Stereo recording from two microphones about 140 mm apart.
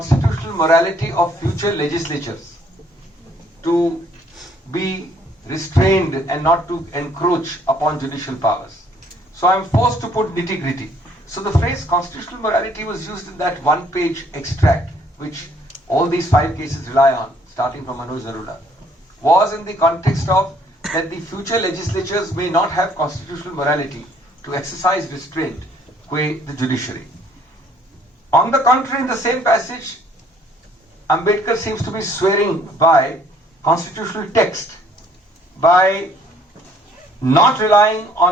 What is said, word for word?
constitutional morality of future legislatures to be restrained and not to encroach upon judicial powers. So I am forced to put nitty-gritty. So the phrase constitutional morality was used in that one-page extract, which all these five cases rely on, starting from Manoj Narula, was in the context of that the future legislatures may not have constitutional morality to exercise restraint, qua the judiciary. On the contrary, in the same passage, Ambedkar seems to be swearing by constitutional text, by not relying on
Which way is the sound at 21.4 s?
20° left (ahead or behind).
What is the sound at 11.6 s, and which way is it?
Speech, 20° left (ahead or behind).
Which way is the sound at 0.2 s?
20° left (ahead or behind).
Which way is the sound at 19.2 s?
20° left (ahead or behind).